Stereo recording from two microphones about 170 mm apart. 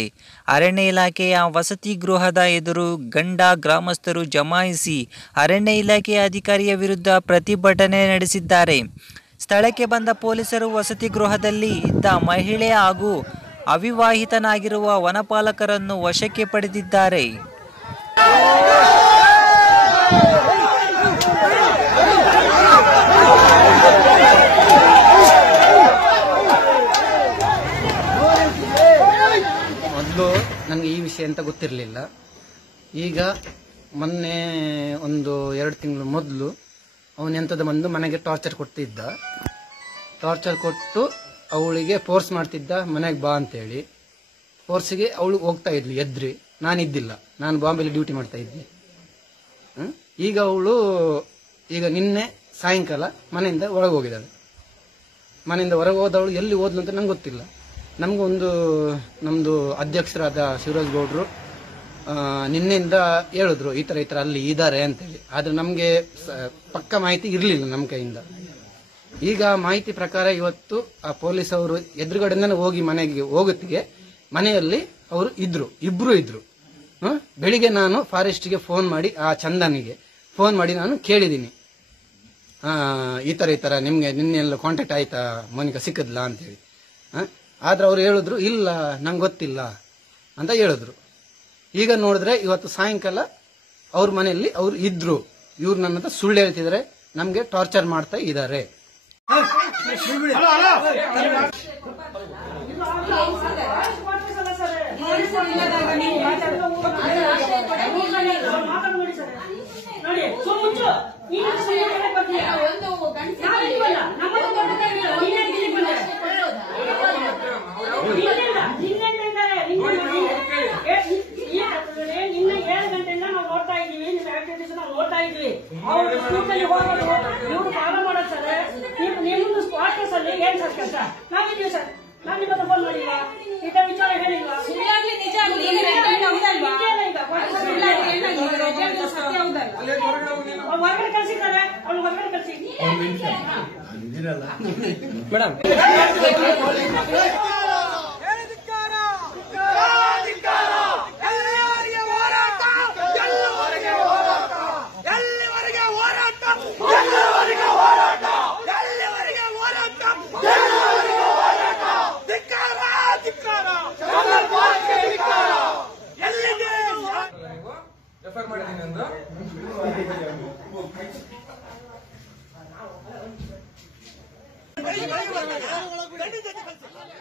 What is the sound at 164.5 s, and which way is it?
Crowd, centre (ahead or behind).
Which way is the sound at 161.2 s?
Centre (ahead or behind).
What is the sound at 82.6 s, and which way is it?
Speech, 5° right (ahead or behind).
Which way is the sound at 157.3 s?
Centre (ahead or behind).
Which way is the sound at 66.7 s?
10° right (ahead or behind).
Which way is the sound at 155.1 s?
15° right (ahead or behind).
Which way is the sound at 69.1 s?
5° right (ahead or behind).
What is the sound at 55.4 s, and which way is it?
A man's voice, 5° right (ahead or behind).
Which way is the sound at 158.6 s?
15° right (ahead or behind).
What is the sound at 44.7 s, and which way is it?
A man's voice, 5° right (ahead or behind).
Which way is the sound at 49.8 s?
5° right (ahead or behind).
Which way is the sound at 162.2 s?
15° right (ahead or behind).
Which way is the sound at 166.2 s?
15° right (ahead or behind).